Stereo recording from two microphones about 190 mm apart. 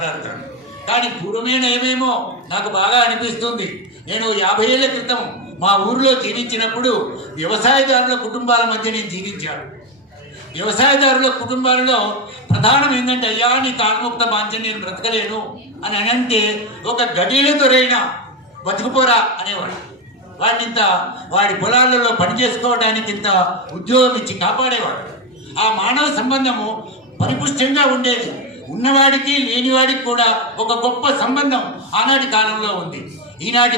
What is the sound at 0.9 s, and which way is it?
A man's voice, 30° left (ahead or behind).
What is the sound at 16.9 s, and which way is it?
A man's voice, 30° left (ahead or behind).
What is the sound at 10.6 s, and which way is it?
A man's voice, 30° left (ahead or behind).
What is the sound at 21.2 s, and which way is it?
A man's voice, 30° left (ahead or behind).